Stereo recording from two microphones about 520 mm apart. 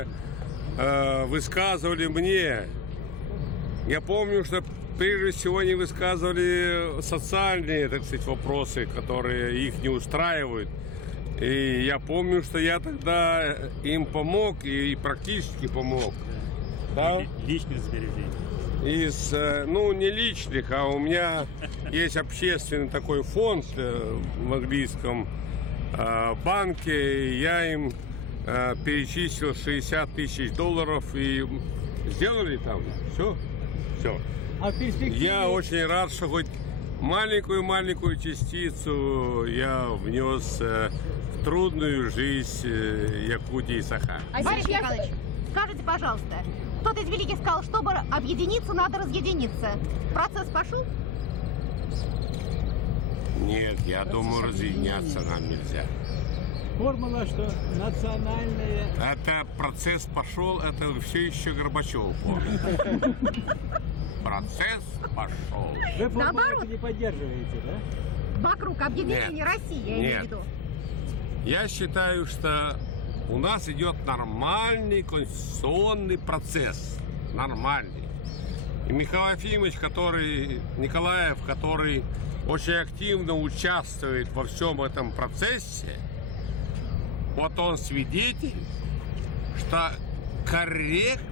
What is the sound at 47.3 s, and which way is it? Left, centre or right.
Speech, right.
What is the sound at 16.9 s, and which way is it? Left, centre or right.
Speech, centre.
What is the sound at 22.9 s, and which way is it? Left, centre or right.
Speech, centre.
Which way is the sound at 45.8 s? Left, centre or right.
Right.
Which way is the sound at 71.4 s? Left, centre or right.
Right.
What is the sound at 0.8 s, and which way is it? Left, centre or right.
Speech, centre.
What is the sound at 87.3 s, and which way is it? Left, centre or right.
Speech, right.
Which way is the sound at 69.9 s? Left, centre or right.
Right.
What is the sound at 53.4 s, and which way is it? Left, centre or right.
Speech, right.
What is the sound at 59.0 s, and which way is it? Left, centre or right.
Speech, right.